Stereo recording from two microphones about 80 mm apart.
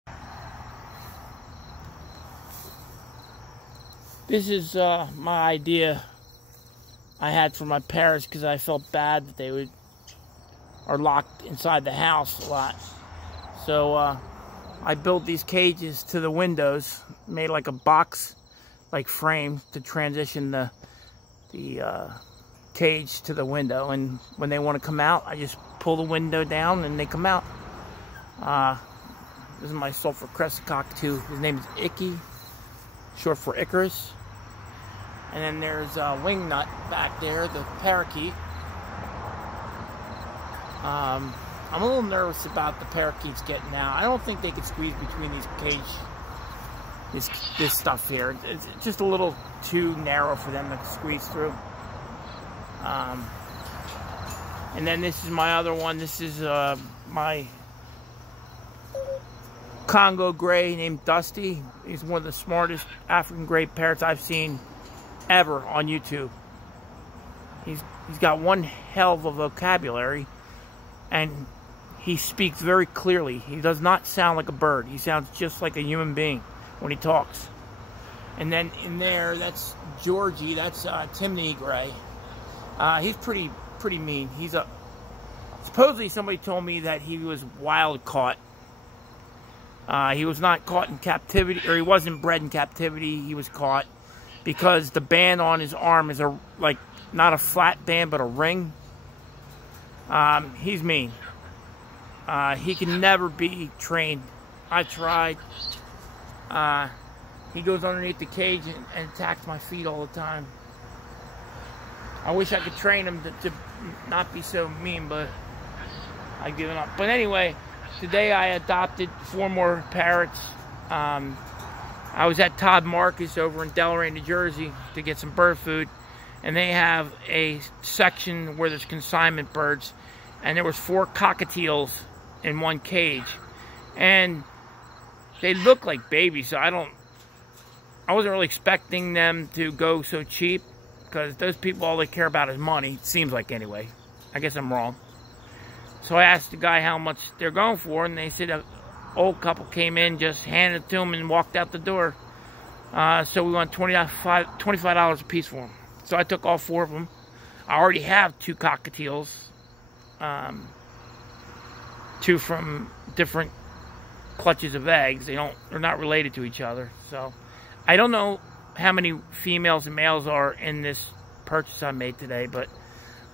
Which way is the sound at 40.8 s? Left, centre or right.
Right.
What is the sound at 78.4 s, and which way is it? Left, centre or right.
Speech, right.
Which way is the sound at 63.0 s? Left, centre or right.
Centre.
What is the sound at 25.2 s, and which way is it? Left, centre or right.
Speech, left.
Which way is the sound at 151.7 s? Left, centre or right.
Centre.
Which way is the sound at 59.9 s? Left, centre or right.
Left.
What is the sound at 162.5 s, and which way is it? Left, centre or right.
Speech, left.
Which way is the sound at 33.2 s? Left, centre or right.
Left.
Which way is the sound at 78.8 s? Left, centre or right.
Right.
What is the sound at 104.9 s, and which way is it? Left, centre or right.
Speech, left.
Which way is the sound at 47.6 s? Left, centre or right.
Right.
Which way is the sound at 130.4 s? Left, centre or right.
Centre.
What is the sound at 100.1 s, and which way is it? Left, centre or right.
A man's voice, left.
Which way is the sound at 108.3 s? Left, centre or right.
Right.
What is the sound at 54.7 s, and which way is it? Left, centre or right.
Speech, centre.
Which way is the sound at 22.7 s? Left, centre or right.
Left.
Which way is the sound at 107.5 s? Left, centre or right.
Right.